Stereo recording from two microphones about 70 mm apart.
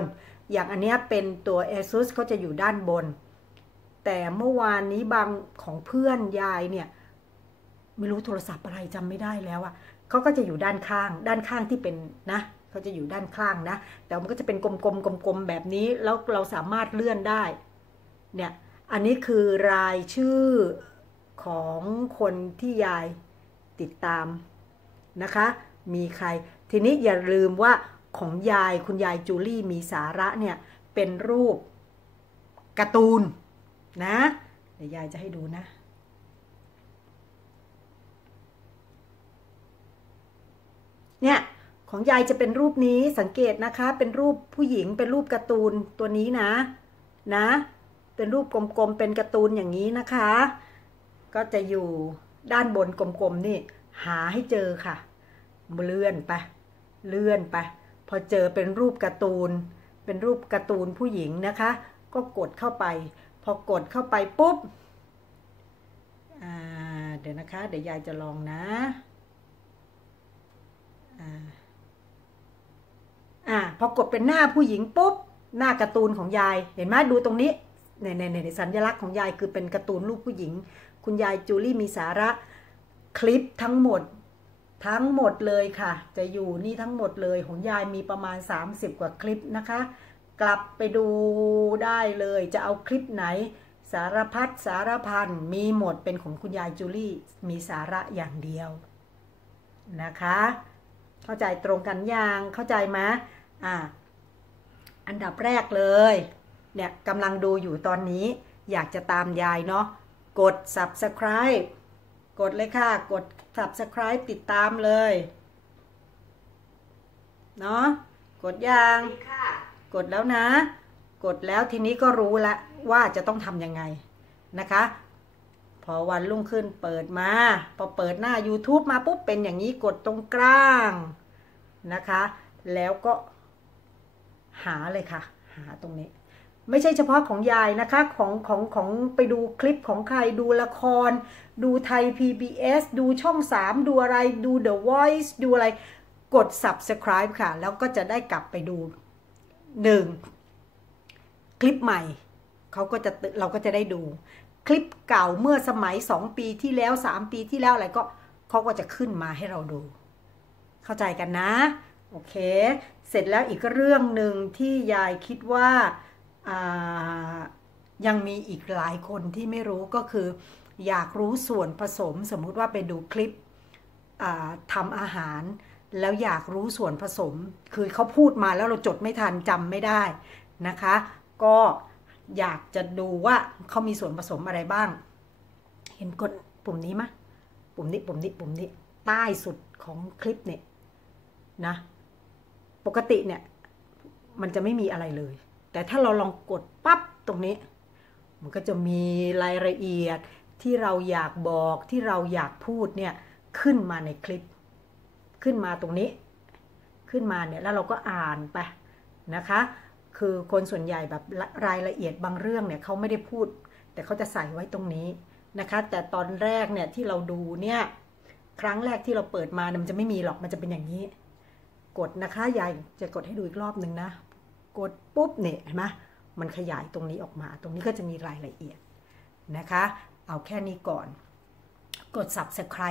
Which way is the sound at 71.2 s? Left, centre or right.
Centre.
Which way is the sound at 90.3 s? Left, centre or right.
Centre.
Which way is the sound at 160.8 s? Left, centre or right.
Centre.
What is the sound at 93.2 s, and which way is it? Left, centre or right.
A woman's voice, centre.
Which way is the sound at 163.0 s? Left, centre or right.
Centre.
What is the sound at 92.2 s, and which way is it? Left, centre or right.
Speech, centre.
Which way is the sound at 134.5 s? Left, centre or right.
Centre.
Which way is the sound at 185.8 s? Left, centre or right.
Centre.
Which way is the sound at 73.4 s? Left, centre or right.
Centre.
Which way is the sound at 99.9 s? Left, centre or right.
Centre.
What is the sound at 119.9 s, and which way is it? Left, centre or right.
Speech, centre.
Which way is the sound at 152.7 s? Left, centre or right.
Centre.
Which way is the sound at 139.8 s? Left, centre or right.
Centre.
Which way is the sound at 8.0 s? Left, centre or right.
Centre.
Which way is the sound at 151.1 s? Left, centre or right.
Centre.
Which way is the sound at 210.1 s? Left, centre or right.
Centre.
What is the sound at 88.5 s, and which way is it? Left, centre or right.
A woman's voice, right.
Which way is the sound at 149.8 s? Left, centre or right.
Centre.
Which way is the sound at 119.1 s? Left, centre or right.
Left.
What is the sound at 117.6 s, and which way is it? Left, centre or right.
Speech, centre.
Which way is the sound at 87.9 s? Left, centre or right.
Centre.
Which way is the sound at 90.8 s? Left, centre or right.
Right.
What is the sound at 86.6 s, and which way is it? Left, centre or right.
Speech, centre.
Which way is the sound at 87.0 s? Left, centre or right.
Centre.